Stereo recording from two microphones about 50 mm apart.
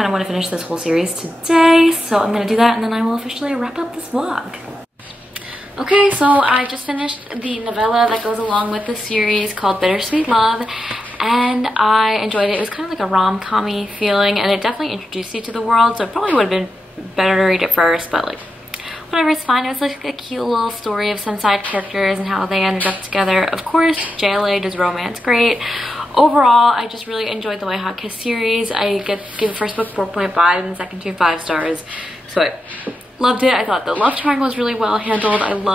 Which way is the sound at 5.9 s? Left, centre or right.
Right.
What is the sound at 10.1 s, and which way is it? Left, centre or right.
A woman's voice, right.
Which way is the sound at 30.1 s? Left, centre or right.
Centre.